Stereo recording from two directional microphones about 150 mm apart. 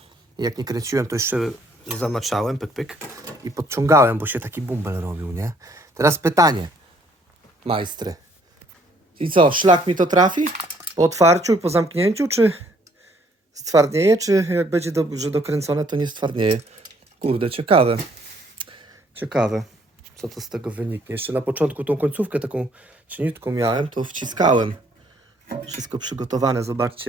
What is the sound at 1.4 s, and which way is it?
Speech, centre (ahead or behind).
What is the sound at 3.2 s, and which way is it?
Speech, 20° right (ahead or behind).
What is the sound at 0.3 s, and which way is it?
Speech, 25° right (ahead or behind).